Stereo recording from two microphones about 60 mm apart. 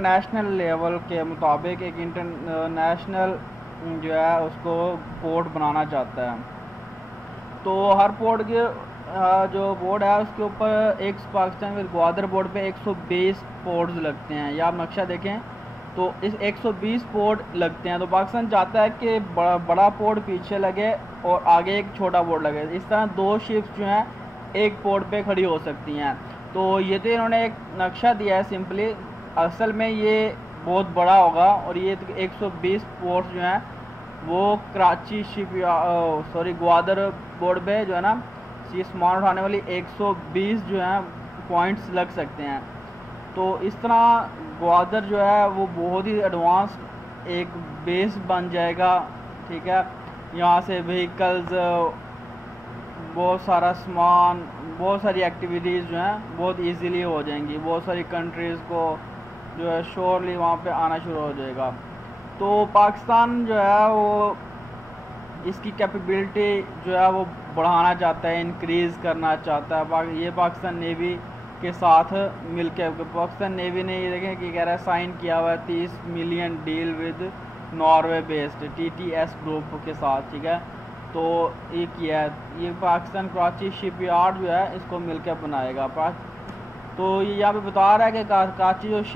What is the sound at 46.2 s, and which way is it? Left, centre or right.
Speech, left.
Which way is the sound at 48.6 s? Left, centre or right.
Centre.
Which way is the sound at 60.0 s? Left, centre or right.
Centre.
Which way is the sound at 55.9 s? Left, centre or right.
Left.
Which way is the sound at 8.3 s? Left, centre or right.
Centre.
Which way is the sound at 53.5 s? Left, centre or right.
Centre.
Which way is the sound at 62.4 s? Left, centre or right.
Centre.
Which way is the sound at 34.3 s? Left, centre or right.
Left.